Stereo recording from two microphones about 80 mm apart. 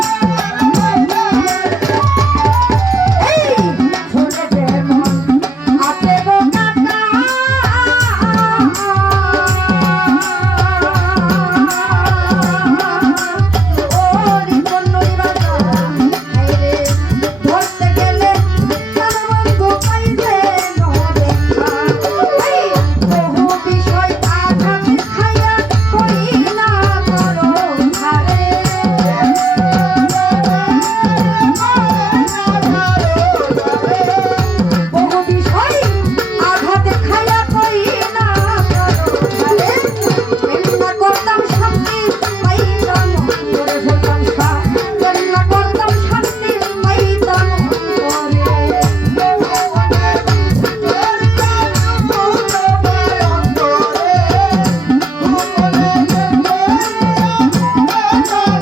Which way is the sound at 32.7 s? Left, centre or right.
Centre.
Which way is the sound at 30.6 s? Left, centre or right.
Right.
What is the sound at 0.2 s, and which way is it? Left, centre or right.
Music, right.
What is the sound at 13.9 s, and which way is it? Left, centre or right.
Music, right.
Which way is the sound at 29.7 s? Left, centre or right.
Centre.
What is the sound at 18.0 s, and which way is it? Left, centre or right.
Music, right.